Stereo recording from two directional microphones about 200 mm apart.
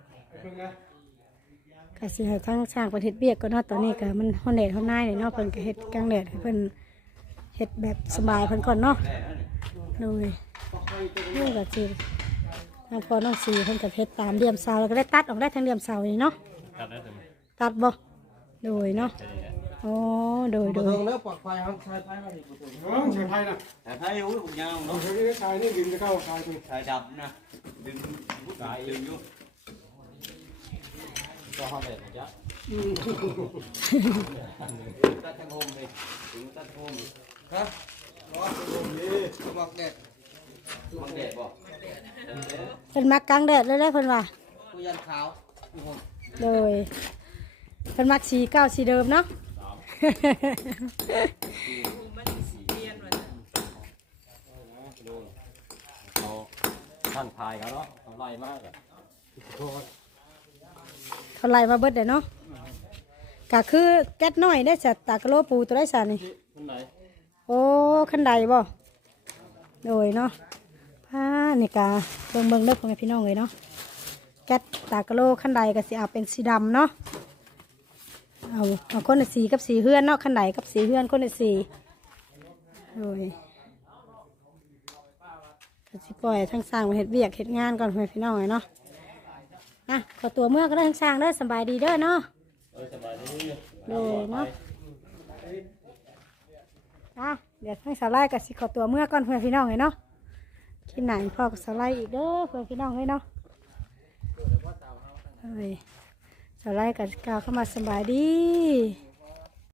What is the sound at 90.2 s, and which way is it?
A woman's voice, 30° left (ahead or behind).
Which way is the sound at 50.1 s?
5° right (ahead or behind).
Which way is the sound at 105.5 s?
Centre (ahead or behind).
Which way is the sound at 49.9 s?
10° left (ahead or behind).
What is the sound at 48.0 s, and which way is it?
Speech, 25° left (ahead or behind).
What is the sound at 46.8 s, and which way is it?
Speech, 40° left (ahead or behind).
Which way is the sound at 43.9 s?
20° left (ahead or behind).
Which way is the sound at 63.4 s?
30° left (ahead or behind).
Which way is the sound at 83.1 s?
15° left (ahead or behind).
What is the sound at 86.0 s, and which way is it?
Speech, centre (ahead or behind).